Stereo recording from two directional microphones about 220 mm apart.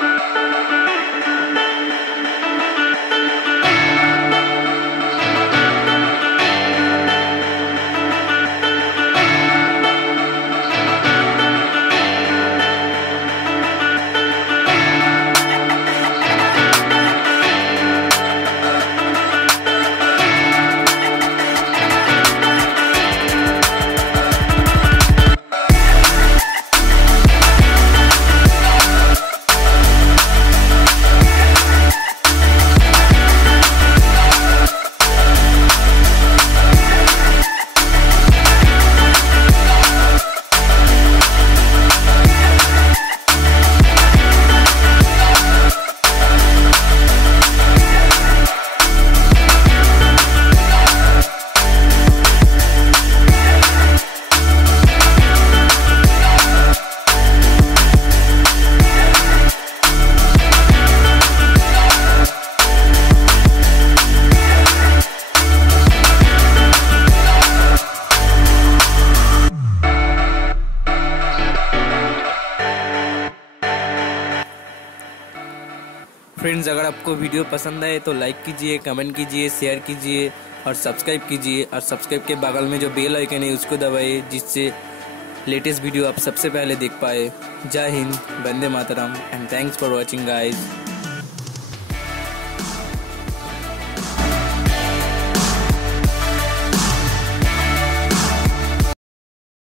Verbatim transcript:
Friends, अगर आपको video पसंद आए तो लाइक कीजिए, कमेंट कीजिए, शेयर कीजिए और सब्सक्राइब कीजिए। और सब्सक्राइब के बगल में जो बेल आइकन है उसको दबाइए, जिससे लेटेस्ट वीडियो आप सबसे पहले देख पाए। जय Hind, Vande Mataram and thanks for watching guys.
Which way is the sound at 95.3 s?
Centre (ahead or behind).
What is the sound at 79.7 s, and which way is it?
Speech, 45° left (ahead or behind).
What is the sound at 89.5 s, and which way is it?
Speech, 45° left (ahead or behind).